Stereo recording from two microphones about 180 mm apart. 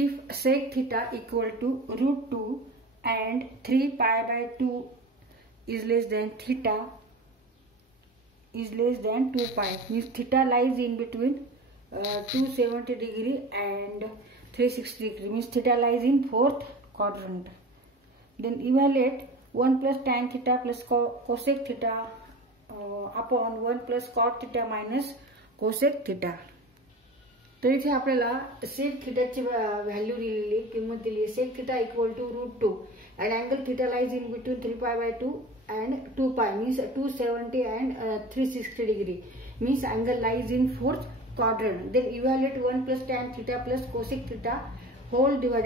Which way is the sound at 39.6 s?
50° right (ahead or behind).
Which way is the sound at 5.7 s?
60° right (ahead or behind).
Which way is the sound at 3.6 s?
60° right (ahead or behind).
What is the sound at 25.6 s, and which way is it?
A woman's voice, 60° right (ahead or behind).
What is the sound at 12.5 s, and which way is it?
A woman's voice, 65° right (ahead or behind).